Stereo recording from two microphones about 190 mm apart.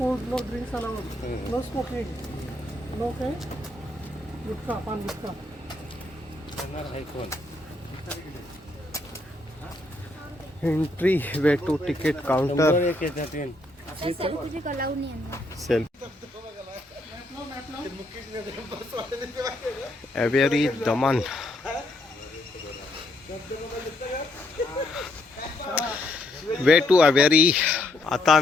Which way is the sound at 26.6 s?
5° right (ahead or behind).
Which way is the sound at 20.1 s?
5° left (ahead or behind).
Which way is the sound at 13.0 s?
45° left (ahead or behind).